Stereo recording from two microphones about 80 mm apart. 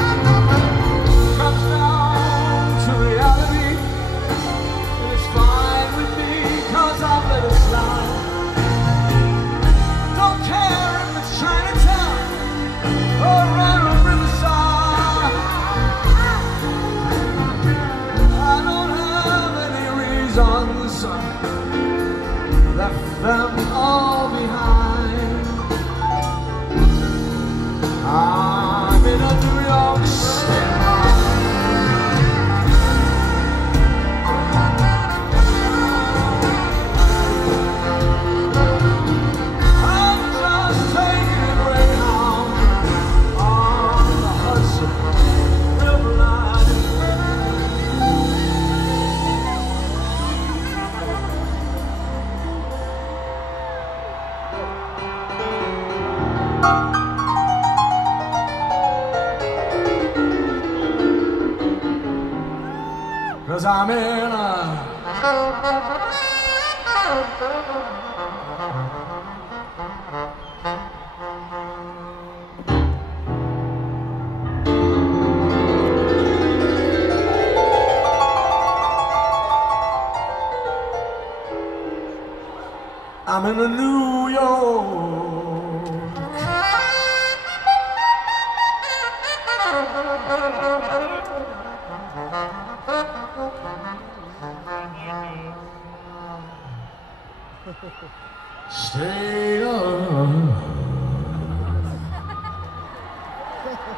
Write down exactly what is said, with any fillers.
comes down to reality, and it's fine with me, cause I've let it slide. Don't care if it's Chinatown or around Riverside. I don't have any reasons left them all behind. I'm in a New York State I'm just taking a Greyhound on the Hudson River line. Cause I'm in a I'm in a New York Stay on.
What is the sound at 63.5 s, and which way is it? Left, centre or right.
Music, left.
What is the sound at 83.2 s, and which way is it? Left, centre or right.
Speech, left.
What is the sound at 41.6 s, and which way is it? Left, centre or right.
Music, left.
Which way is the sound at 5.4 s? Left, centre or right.
Left.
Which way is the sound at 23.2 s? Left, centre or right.
Left.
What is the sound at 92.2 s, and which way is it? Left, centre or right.
Saxophone, left.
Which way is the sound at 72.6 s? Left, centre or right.
Left.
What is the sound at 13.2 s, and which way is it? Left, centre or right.
Music, left.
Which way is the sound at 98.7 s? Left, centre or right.
Left.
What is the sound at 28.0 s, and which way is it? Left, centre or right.
Music, left.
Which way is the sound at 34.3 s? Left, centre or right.
Left.